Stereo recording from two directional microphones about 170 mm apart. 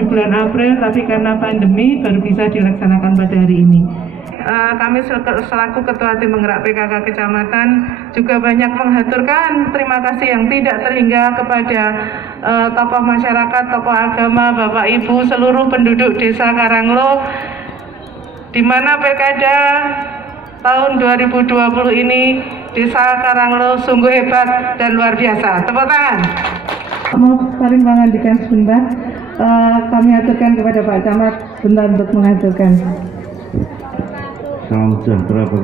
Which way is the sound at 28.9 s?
Centre (ahead or behind).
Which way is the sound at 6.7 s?
65° right (ahead or behind).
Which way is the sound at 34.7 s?
Centre (ahead or behind).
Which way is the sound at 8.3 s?
20° right (ahead or behind).